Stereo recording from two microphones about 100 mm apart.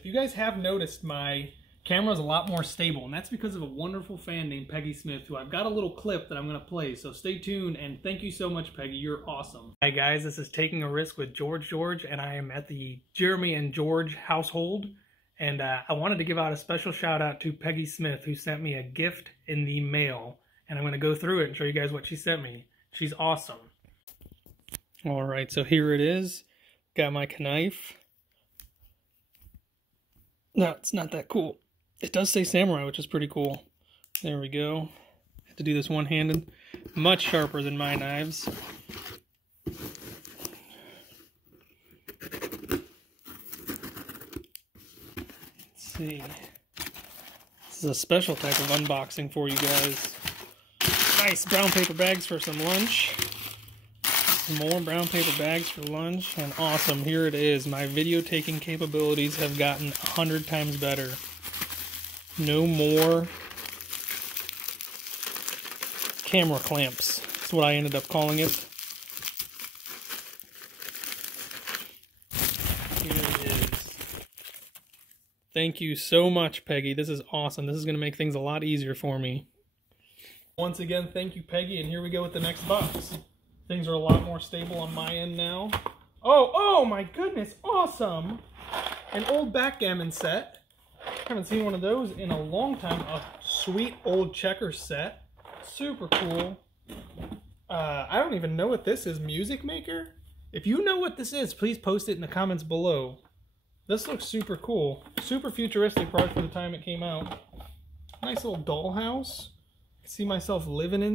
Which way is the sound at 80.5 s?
30° left (ahead or behind).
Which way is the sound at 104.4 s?
40° left (ahead or behind).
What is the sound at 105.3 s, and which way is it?
Speech, 25° left (ahead or behind).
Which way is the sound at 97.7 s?
30° left (ahead or behind).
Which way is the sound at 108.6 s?
45° left (ahead or behind).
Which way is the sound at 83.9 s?
15° left (ahead or behind).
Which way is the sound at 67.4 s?
10° left (ahead or behind).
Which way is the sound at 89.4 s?
30° left (ahead or behind).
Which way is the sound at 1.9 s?
50° left (ahead or behind).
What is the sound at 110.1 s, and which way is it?
Speech, 35° left (ahead or behind).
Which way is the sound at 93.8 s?
25° left (ahead or behind).